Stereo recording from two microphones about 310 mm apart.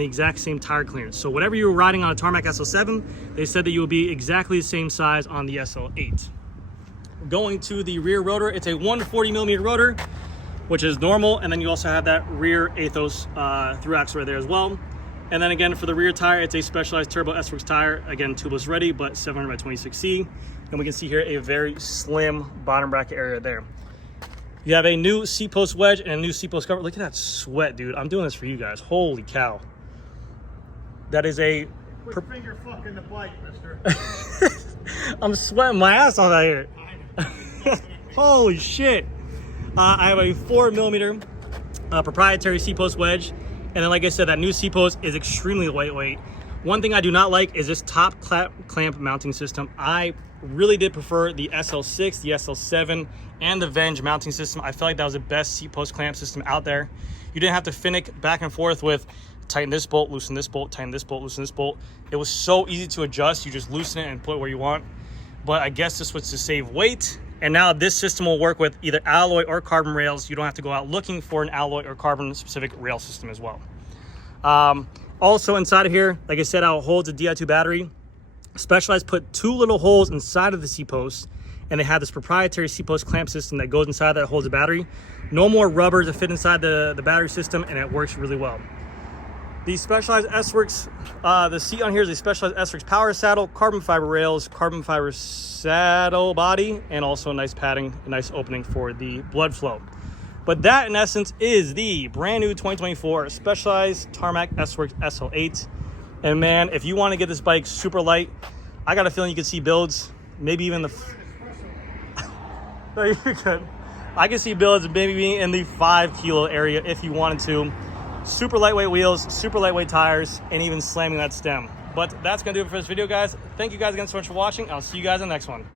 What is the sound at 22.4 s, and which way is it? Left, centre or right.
Speech, centre.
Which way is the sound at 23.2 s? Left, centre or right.
Centre.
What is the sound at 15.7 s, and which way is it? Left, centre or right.
A man's voice, centre.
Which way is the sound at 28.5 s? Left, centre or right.
Centre.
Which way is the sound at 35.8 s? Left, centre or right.
Centre.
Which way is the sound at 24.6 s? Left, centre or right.
Centre.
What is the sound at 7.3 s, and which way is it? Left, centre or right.
A man's voice, centre.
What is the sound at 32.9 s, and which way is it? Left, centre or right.
Speech, centre.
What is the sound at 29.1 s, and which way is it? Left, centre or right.
Speech, centre.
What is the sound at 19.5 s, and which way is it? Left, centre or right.
A man's voice, centre.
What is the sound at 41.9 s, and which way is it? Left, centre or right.
Speech, centre.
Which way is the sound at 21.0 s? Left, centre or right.
Centre.